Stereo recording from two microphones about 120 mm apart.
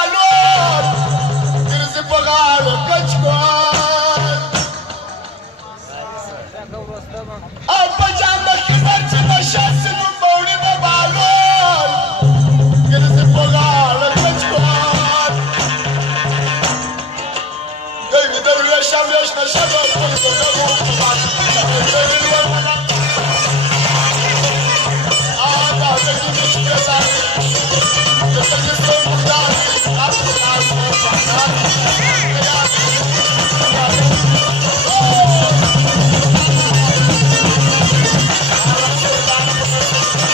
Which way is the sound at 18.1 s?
50° right (ahead or behind).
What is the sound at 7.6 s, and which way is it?
Music, 50° right (ahead or behind).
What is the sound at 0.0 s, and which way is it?
Music, 50° right (ahead or behind).